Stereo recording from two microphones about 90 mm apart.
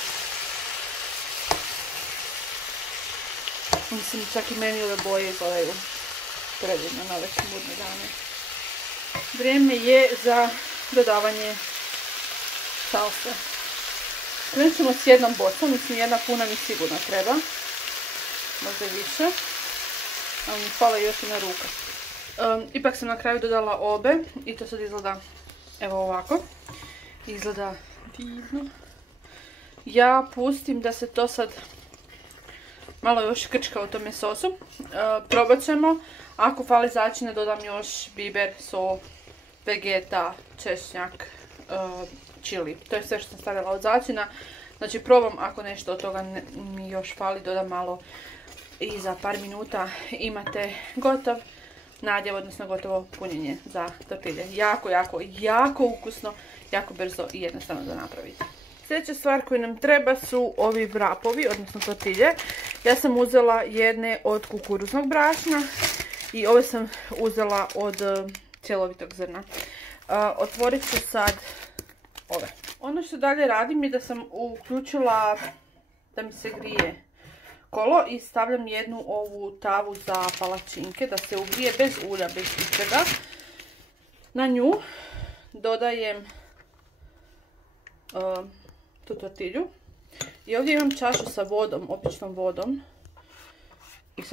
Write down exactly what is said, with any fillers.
Mislim, čak i meni ove boje izgledaju predivno na ove smudne dane. Vrijeme je za dodavanje salse. Krenut ćemo s jednom bocom, mislim jedna puna mi sigurno treba. Možda i više. Ali mi hvala još i na ruka. Um, ipak sam na kraju dodala obe i to sad izgleda evo ovako. Izgleda divno. Ja pustim da se to sad malo još krčka u tome sosu. Uh, probat ćemo. Ako fali začine dodam još biber, sol, vegeta, češnjak, uh, čili. To je sve što sam stavila od začina. Znači probam ako nešto od toga ne, mi još fali, dodam malo i za par minuta imate gotov nadjev, odnosno gotovo punjenje za tortilje. Jako, jako, jako ukusno, jako brzo i jednostavno da napravite. Sljedeća stvar koju nam treba su ovi vrapovi, odnosno tortilje. Ja sam uzela jedne od kukuruznog brašna i ove sam uzela od uh, cjelovitog zrna. Uh, otvorit ću sad ove. Ono što dalje radim je da sam uključila da mi se grije kolo i stavljam jednu ovu tavu za palačinke da se ugrije bez ulja, bez ničega. Na nju dodajem uh, tu tortilju i ovdje imam čašu sa vodom, običnom vodom.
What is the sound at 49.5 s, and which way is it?
Speech, centre (ahead or behind).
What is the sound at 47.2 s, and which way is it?
Speech, 10° left (ahead or behind).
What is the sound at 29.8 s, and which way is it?
Speech, 10° left (ahead or behind).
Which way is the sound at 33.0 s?
15° left (ahead or behind).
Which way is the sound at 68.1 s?
5° left (ahead or behind).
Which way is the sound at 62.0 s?
15° left (ahead or behind).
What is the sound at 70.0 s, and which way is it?
Speech, 15° left (ahead or behind).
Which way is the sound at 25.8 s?
Centre (ahead or behind).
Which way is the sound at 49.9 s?
10° left (ahead or behind).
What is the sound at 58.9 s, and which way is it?
Speech, 15° left (ahead or behind).